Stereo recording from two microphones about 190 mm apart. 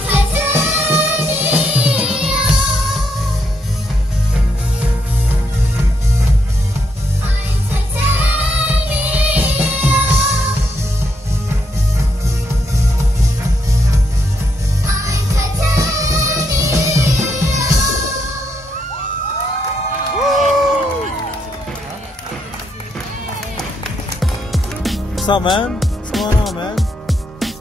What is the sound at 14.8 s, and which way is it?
Music, 15° right (ahead or behind).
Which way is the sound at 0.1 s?
10° right (ahead or behind).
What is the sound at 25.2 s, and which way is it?
Speech, 25° left (ahead or behind).